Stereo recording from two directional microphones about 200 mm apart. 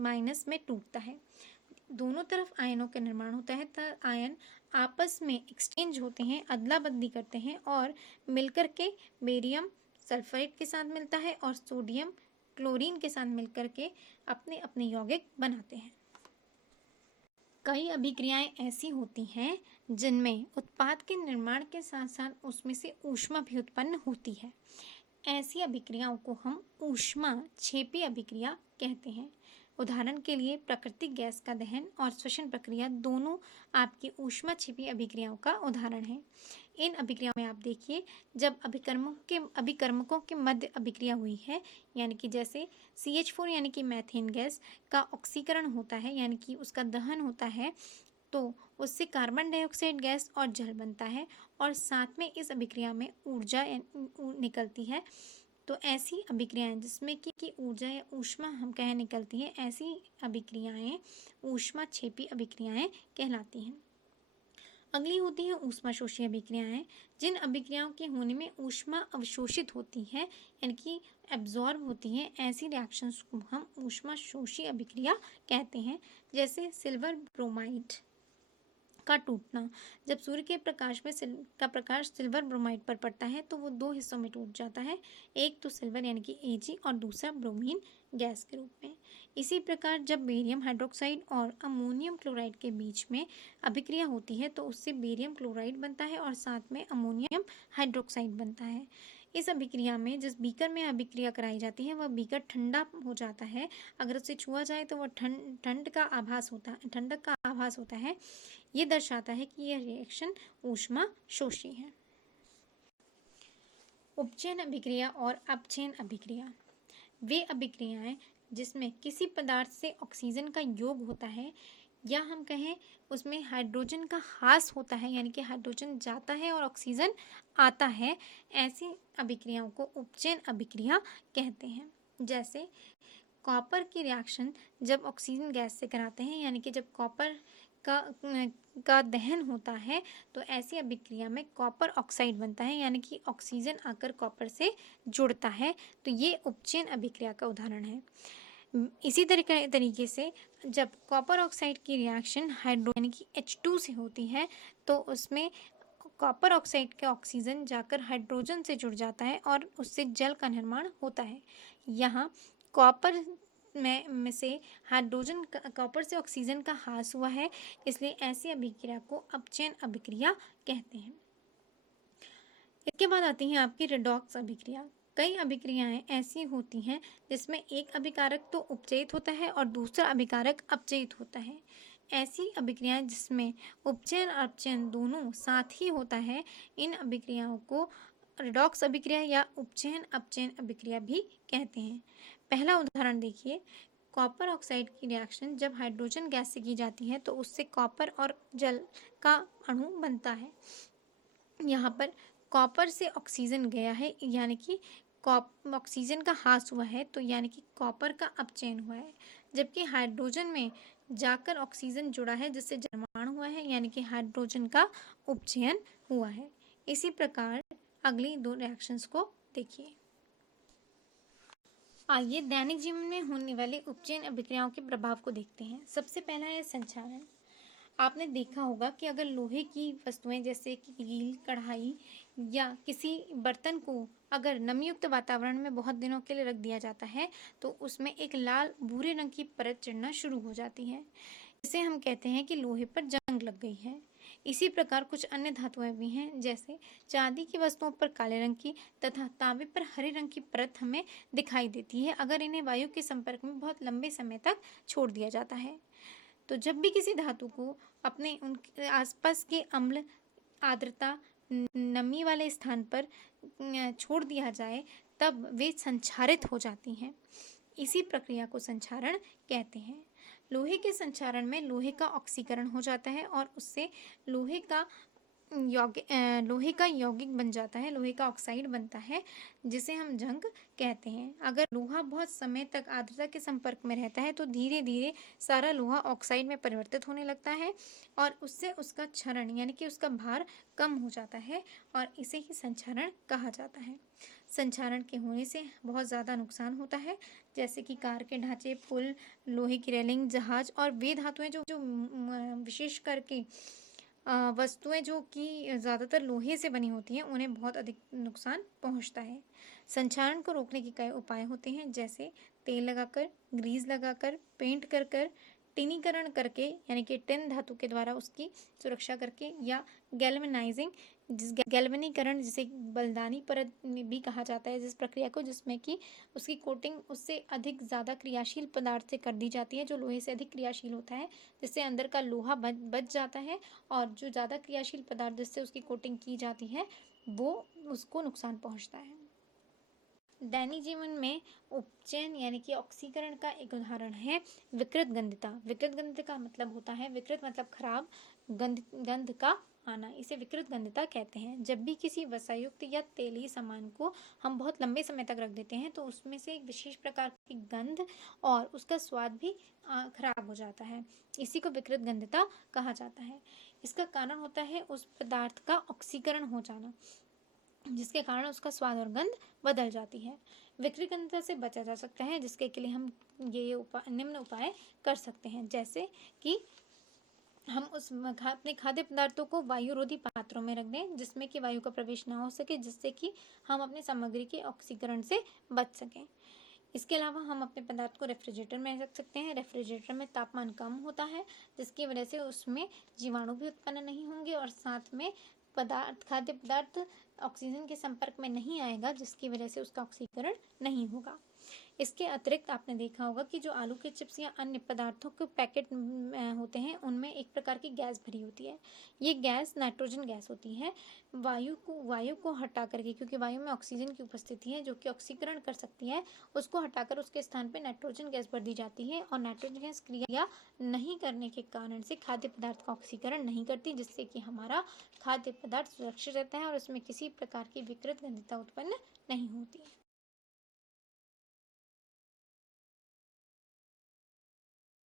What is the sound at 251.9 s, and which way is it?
A woman's voice, 40° right (ahead or behind).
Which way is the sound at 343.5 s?
35° right (ahead or behind).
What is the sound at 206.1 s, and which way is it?
A woman's voice, 45° right (ahead or behind).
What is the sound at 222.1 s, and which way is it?
A woman's voice, 30° right (ahead or behind).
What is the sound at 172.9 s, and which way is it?
A woman's voice, 35° right (ahead or behind).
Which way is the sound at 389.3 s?
30° right (ahead or behind).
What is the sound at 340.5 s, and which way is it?
A woman's voice, 30° right (ahead or behind).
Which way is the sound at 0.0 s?
40° right (ahead or behind).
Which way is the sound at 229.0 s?
40° right (ahead or behind).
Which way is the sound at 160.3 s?
40° right (ahead or behind).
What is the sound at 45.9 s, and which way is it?
Speech, 40° right (ahead or behind).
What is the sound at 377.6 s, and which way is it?
A woman's voice, 25° right (ahead or behind).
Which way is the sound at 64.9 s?
35° right (ahead or behind).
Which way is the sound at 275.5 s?
45° right (ahead or behind).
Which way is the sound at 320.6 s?
35° right (ahead or behind).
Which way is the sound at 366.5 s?
30° right (ahead or behind).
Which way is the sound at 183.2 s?
45° right (ahead or behind).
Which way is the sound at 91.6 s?
35° right (ahead or behind).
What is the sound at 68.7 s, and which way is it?
Speech, 35° right (ahead or behind).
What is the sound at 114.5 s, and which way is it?
A woman's voice, 30° right (ahead or behind).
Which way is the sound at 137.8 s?
40° right (ahead or behind).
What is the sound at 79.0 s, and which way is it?
Speech, 40° right (ahead or behind).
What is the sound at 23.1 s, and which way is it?
A woman's voice, 35° right (ahead or behind).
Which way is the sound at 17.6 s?
20° right (ahead or behind).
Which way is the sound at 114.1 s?
30° right (ahead or behind).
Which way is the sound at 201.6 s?
45° right (ahead or behind).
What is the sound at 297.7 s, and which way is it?
A woman's voice, 40° right (ahead or behind).